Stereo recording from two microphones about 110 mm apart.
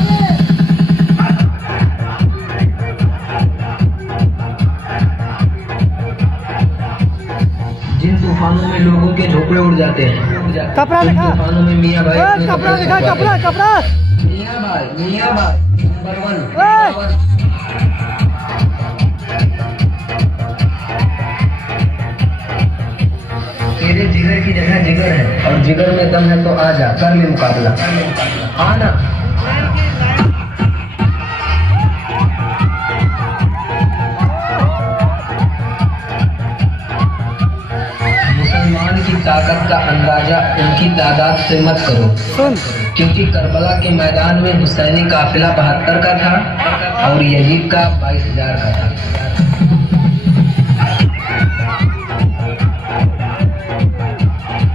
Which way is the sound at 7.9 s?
30° left (ahead or behind).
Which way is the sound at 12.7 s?
Centre (ahead or behind).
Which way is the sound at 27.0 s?
25° left (ahead or behind).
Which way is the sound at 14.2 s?
50° left (ahead or behind).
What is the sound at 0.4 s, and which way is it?
Music, 30° left (ahead or behind).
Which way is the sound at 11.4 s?
35° left (ahead or behind).